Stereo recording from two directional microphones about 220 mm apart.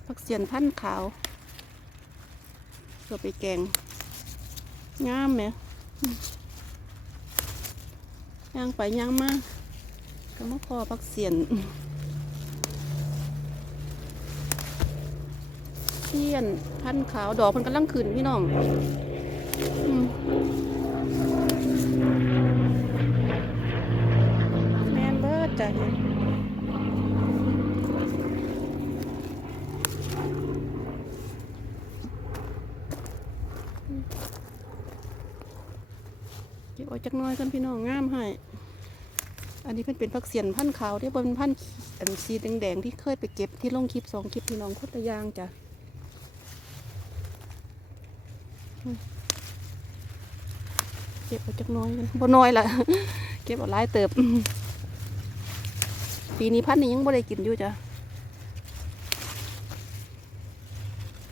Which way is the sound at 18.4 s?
30° left (ahead or behind).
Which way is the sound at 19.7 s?
25° left (ahead or behind).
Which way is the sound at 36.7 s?
5° left (ahead or behind).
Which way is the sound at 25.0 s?
Centre (ahead or behind).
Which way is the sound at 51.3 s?
Centre (ahead or behind).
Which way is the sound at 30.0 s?
25° right (ahead or behind).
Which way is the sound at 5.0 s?
Centre (ahead or behind).